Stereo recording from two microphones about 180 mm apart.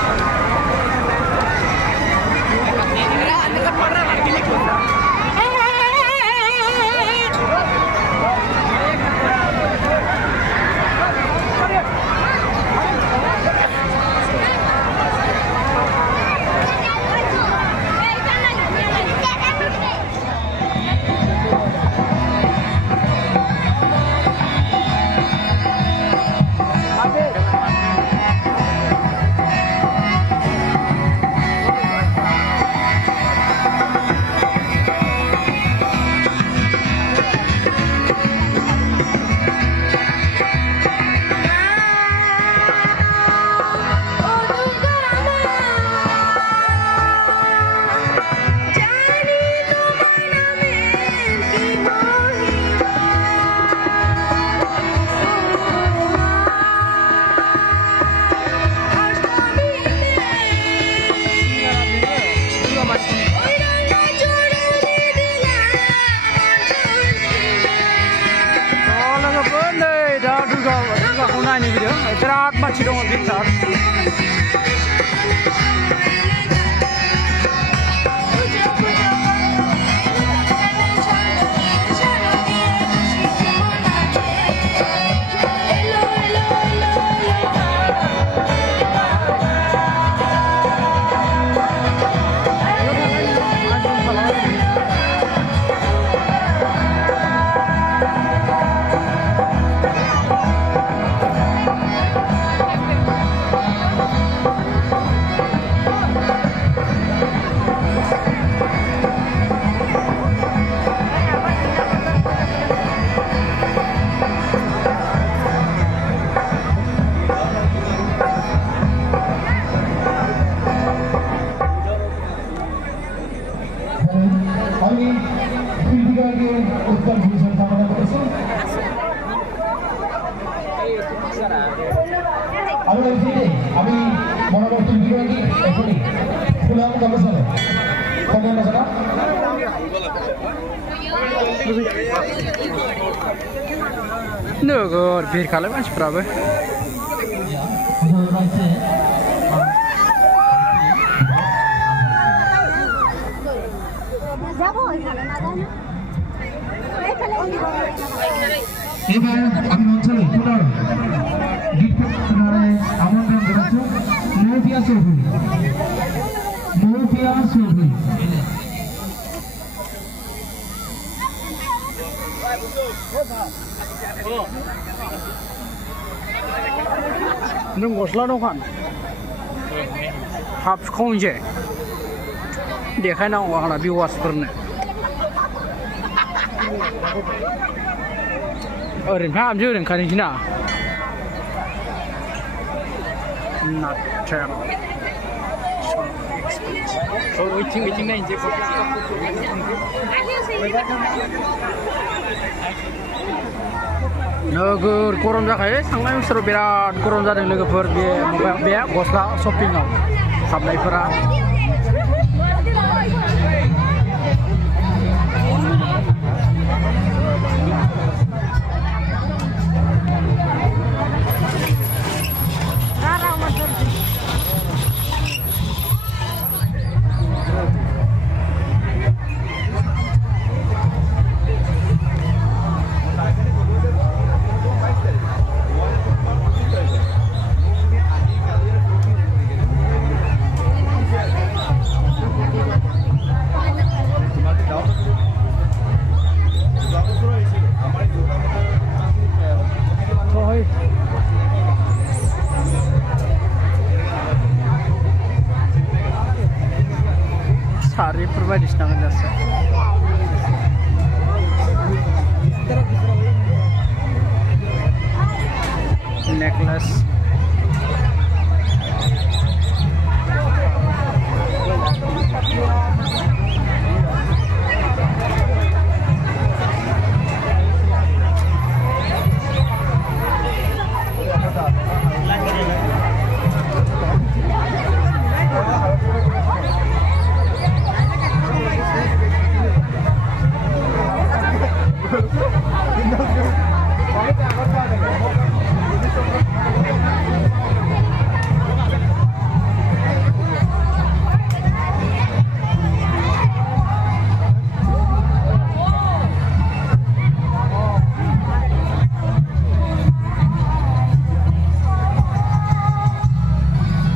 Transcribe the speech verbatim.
बिराद मानसि दङ बिराद আমি মনোরম শিল্পী এখনই ফুলাম গবেষণা কখন না नोगोर भिर खालाय मानसिफ्राबो এবার আমি অঞ্চলে পুনর আমন্ত্রণ জানাচ্ছি মৌপিয়া চৌধুরী মৌপিয়া চৌধুরী नों गस्ला दखान हाफ खंसे देखायनांगौ आंना भिउवार्सफोरनो ओरैनो हाबसै ओरैनो खानोसै ना नाथाय औ ओइथिं ओइथिं नायनोसै नोगोर गरम जाखायो थांनाय बोसोराव बिराद गरम जादों लोगोफोर बे बे गस्ला शपिंआव हाबनायफोरा सारिफोर बायदिसिना होनजासै नेकलेस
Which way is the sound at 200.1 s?
60° left (ahead or behind).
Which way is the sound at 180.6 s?
10° left (ahead or behind).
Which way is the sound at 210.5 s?
10° left (ahead or behind).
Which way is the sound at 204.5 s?
20° left (ahead or behind).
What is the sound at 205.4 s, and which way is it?
Speech, 15° left (ahead or behind).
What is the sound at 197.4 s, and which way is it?
Speech, 40° left (ahead or behind).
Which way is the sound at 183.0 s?
5° left (ahead or behind).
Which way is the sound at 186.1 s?
70° left (ahead or behind).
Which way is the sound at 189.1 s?
30° left (ahead or behind).